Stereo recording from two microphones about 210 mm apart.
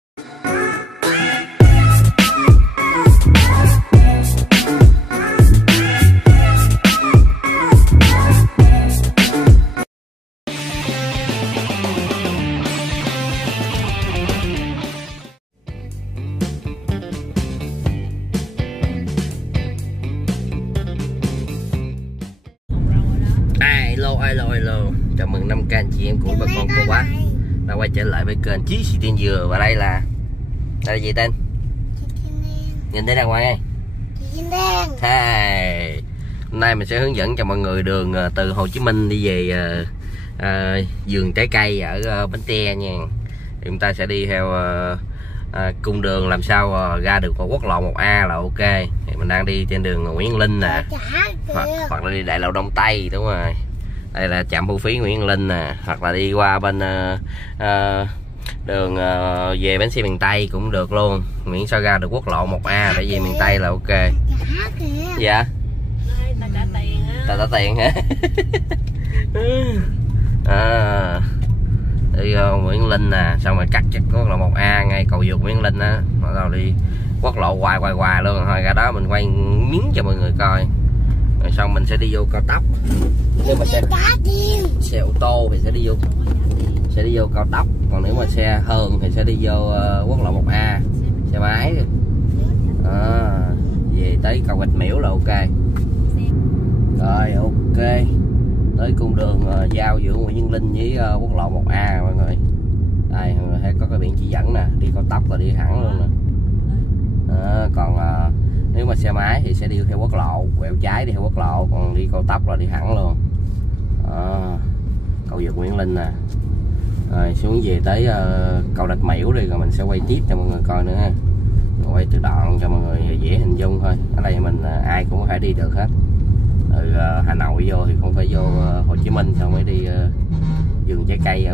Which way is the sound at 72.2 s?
5° right (ahead or behind).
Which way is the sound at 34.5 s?
10° right (ahead or behind).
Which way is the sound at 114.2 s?
10° right (ahead or behind).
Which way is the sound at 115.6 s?
10° right (ahead or behind).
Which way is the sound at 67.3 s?
Centre (ahead or behind).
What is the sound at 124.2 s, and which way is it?
Speech, 10° right (ahead or behind).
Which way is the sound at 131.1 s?
10° right (ahead or behind).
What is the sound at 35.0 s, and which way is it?
Speech, 15° left (ahead or behind).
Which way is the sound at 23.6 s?
5° right (ahead or behind).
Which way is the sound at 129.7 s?
15° right (ahead or behind).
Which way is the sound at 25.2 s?
5° right (ahead or behind).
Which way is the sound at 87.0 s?
15° right (ahead or behind).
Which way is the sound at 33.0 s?
20° left (ahead or behind).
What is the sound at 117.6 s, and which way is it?
Speech, 10° right (ahead or behind).